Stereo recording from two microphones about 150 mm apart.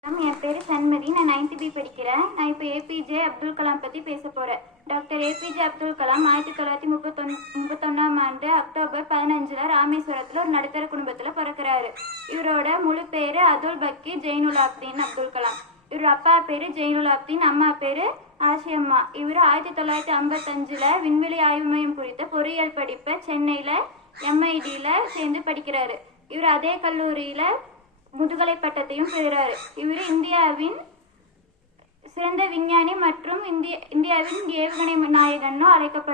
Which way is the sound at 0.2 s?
40° right (ahead or behind).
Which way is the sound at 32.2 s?
40° right (ahead or behind).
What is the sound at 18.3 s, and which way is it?
A woman's voice, 45° right (ahead or behind).